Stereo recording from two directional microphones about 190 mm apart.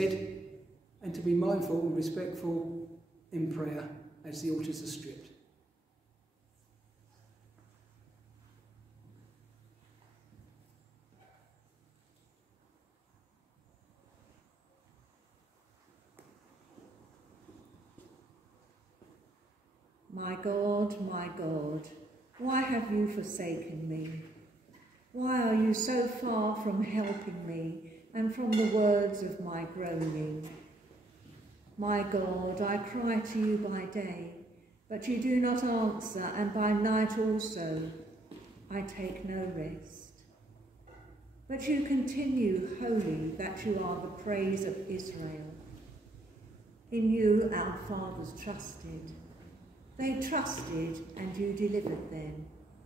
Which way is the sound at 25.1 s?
45° right (ahead or behind).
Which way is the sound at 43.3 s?
45° right (ahead or behind).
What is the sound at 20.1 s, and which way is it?
A woman's voice, 50° right (ahead or behind).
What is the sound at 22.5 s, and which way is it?
A woman's voice, 45° right (ahead or behind).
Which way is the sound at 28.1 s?
45° right (ahead or behind).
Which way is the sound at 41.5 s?
45° right (ahead or behind).